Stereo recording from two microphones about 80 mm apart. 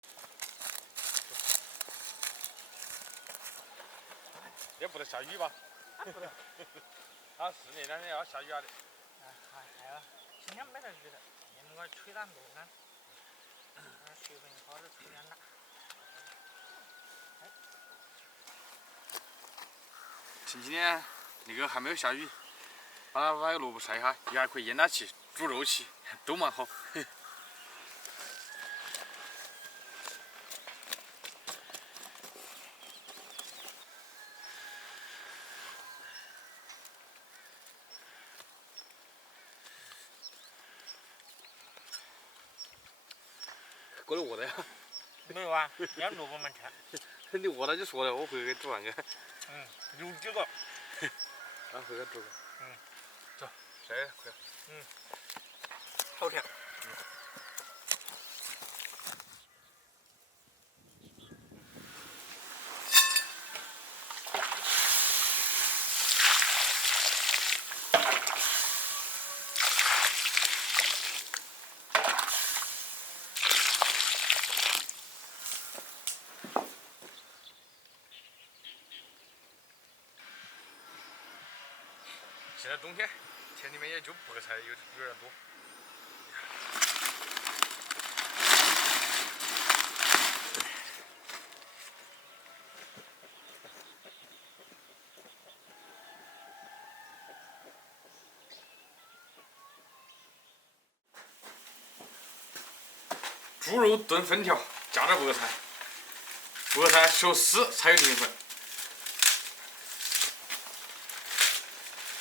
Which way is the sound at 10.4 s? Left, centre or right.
Centre.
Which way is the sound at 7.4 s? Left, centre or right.
Centre.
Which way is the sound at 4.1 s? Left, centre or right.
Centre.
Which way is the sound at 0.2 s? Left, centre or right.
Right.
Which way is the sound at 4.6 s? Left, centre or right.
Right.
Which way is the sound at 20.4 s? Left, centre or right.
Centre.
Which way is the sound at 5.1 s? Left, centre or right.
Right.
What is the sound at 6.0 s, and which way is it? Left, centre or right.
Speech, centre.